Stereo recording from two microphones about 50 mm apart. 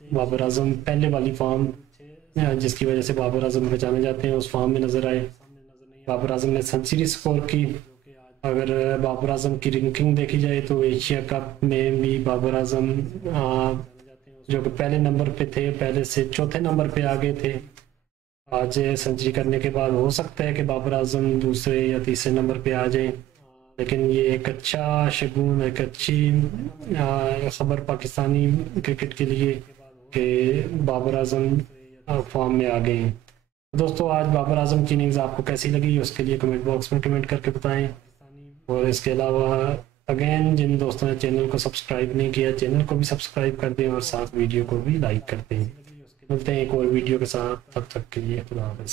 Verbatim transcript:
बाबर आजम पहले वाली फार्म जिसकी वजह से बाबर आजम पहचाने जाते हैं उस फार्म में नजर आए। बाबर आजम ने सेंचुरी स्कोर की। अगर बाबर आजम की रैंकिंग देखी जाए तो एशिया कप में भी बाबर आजम जो कि पहले नंबर पे थे पहले से चौथे नंबर पे आ गए थे। आज सेंचुरी करने के बाद हो सकता है कि बाबर आजम दूसरे या तीसरे नंबर पे आ जाएं, लेकिन ये एक अच्छा शगुन, एक अच्छी खबर पाकिस्तानी क्रिकेट के लिए कि बाबर आजम फॉर्म में आ गए हैं। दोस्तों आज बाबर आजम की इनिंग्स आपको कैसी लगी उसके लिए कमेंट बॉक्स में कमेंट करके बताएं। और इसके अलावा अगेन जिन दोस्तों ने चैनल को सब्सक्राइब नहीं किया चैनल को भी सब्सक्राइब कर दें और साथ वीडियो को भी लाइक करते हैं। मिलते हैं एक और वीडियो के साथ, तब तक के लिए खुदा हाफ़िज़।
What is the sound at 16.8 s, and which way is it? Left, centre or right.
Speech, centre.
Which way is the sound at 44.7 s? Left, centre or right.
Centre.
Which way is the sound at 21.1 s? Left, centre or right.
Centre.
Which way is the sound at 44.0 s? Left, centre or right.
Centre.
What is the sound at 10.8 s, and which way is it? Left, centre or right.
A man's voice, centre.